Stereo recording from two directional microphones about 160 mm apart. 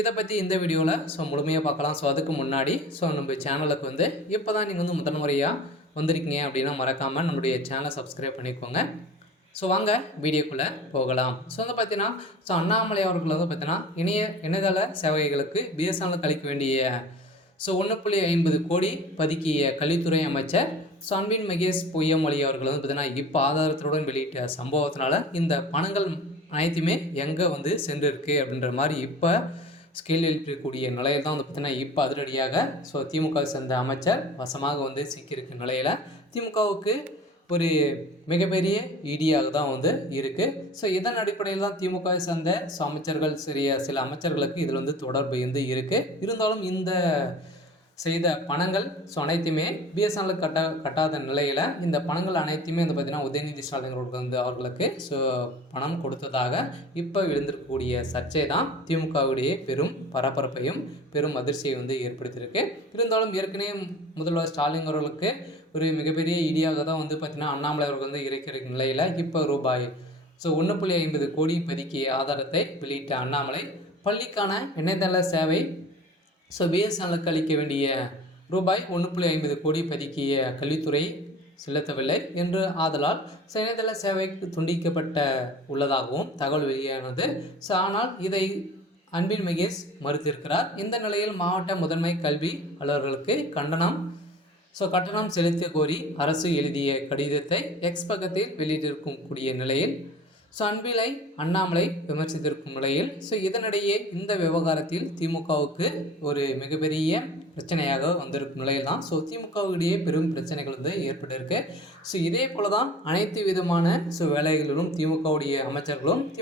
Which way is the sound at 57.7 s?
30° left (ahead or behind).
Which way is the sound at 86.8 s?
40° left (ahead or behind).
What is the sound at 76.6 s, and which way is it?
Speech, 25° left (ahead or behind).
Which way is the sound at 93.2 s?
35° left (ahead or behind).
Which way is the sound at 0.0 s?
40° left (ahead or behind).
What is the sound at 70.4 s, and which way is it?
Speech, 25° left (ahead or behind).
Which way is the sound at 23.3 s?
40° left (ahead or behind).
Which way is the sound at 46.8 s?
25° left (ahead or behind).